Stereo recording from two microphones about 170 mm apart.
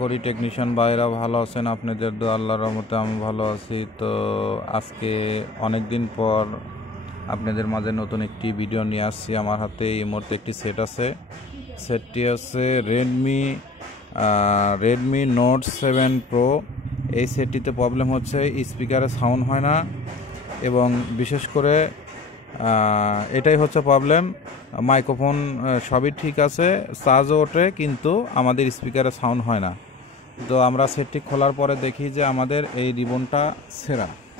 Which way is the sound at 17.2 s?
40° left (ahead or behind).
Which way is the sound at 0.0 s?
35° left (ahead or behind).